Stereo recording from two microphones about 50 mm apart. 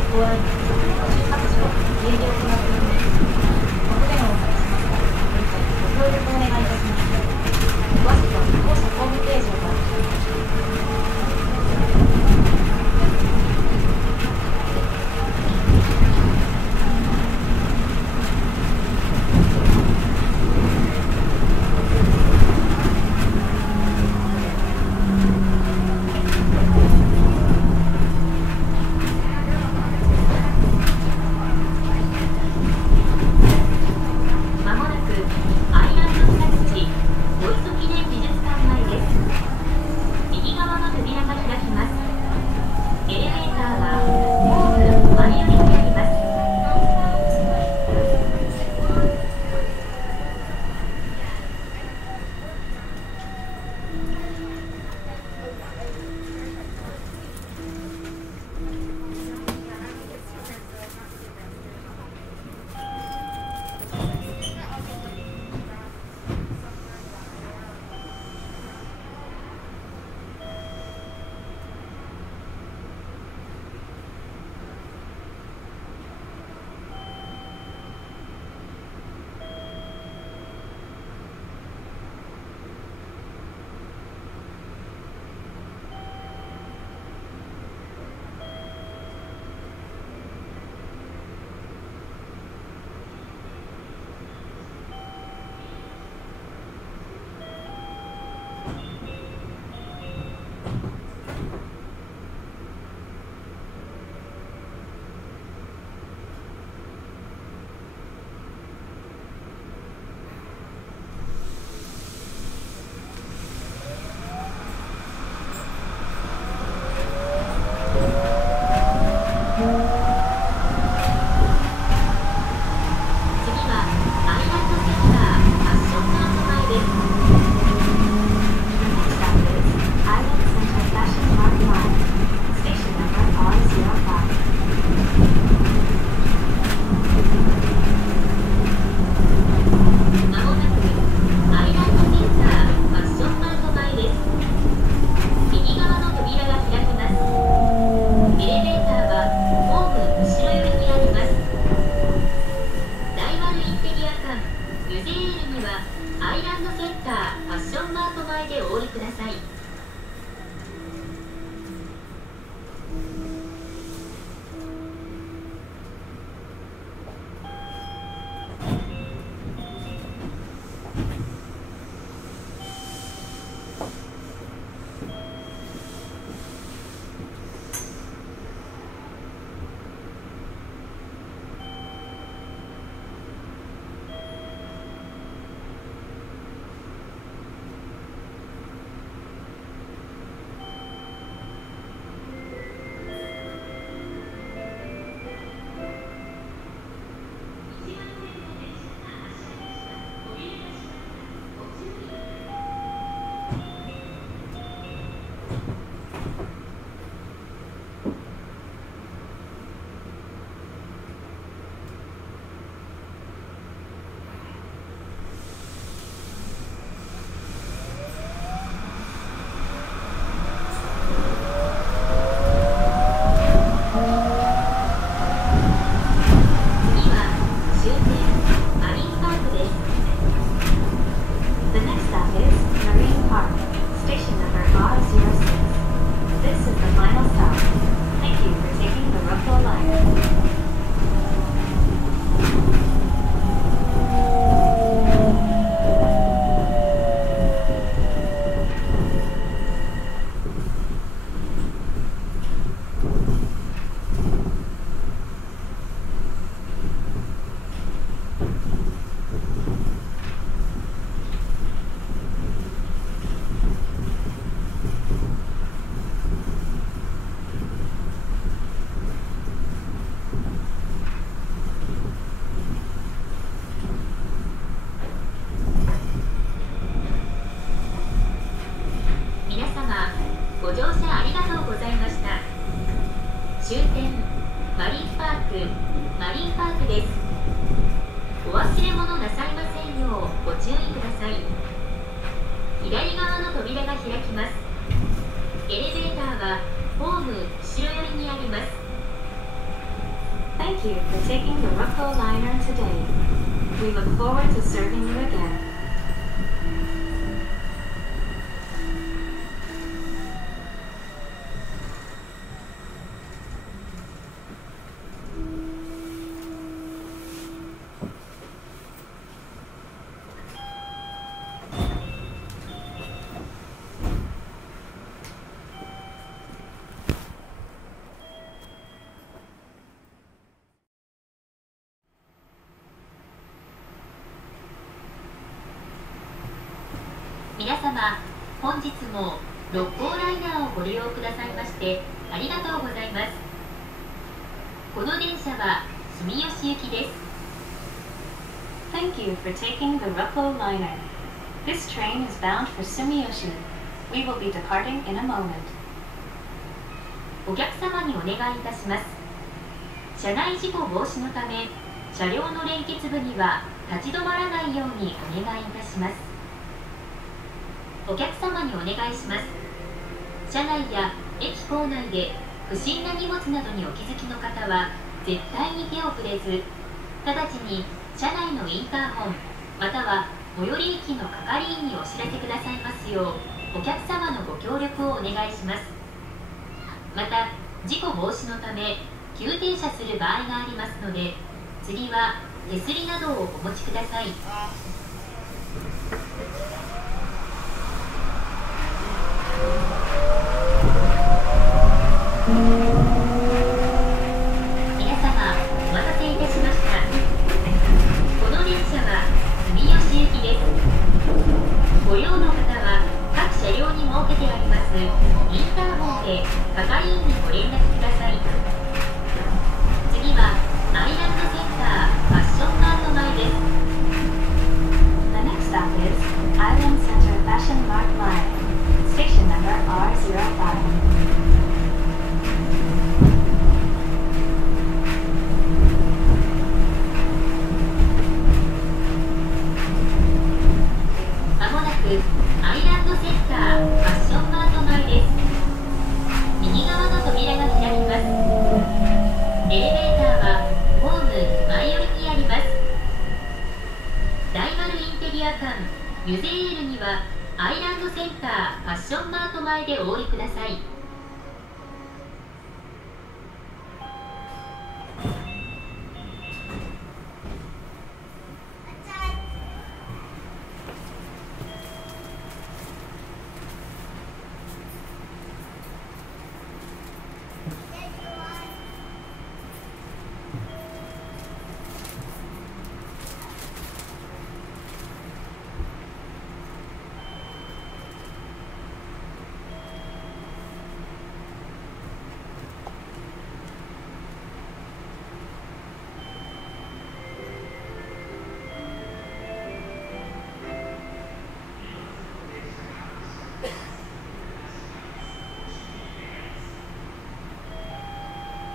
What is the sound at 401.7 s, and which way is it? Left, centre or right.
Music, centre.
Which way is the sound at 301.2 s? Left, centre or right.
Centre.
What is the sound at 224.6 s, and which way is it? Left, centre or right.
Siren, right.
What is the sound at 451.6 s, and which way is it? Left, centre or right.
Music, centre.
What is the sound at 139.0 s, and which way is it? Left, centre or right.
Vehicle, centre.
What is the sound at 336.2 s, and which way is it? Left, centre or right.
Vehicle, centre.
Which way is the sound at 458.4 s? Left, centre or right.
Centre.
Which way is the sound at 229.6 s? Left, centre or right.
Right.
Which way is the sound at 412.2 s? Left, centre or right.
Centre.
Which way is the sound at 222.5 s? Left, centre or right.
Centre.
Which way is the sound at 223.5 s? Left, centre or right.
Right.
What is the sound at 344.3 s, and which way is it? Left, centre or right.
Vehicle, centre.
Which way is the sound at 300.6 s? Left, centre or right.
Centre.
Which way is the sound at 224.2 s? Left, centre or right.
Centre.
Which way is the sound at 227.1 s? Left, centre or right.
Centre.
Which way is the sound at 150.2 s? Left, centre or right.
Centre.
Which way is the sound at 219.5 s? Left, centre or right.
Centre.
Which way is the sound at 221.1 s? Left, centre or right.
Centre.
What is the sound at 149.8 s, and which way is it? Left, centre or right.
Music, centre.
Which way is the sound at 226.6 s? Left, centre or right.
Centre.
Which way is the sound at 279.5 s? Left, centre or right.
Centre.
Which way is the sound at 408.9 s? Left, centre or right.
Centre.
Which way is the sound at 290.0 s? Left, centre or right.
Centre.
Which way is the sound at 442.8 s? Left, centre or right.
Centre.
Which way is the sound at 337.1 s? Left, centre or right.
Centre.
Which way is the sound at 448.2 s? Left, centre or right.
Right.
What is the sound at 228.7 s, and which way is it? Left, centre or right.
Vehicle, centre.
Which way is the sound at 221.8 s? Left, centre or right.
Centre.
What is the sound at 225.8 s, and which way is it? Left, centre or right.
Vehicle, centre.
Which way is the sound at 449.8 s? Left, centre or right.
Centre.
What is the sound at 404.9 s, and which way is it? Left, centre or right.
Music, centre.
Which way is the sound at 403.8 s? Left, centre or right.
Centre.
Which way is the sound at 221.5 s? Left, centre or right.
Right.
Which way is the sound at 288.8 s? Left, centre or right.
Centre.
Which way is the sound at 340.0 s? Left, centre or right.
Centre.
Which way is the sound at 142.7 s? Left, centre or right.
Centre.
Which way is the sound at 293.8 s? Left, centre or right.
Centre.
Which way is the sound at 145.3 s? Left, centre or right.
Centre.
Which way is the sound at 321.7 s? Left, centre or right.
Centre.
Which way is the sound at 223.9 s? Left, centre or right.
Centre.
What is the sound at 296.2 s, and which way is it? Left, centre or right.
A woman's voice, centre.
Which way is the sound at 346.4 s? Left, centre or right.
Centre.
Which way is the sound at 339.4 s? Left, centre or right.
Centre.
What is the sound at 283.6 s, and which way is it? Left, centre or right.
A woman's voice, centre.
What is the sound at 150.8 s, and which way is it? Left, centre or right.
Train, centre.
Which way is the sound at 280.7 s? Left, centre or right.
Centre.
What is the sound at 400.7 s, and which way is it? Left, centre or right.
Siren, centre.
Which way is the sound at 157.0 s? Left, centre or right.
Centre.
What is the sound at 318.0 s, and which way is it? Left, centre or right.
Train, right.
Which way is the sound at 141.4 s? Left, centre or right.
Centre.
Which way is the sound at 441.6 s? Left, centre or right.
Centre.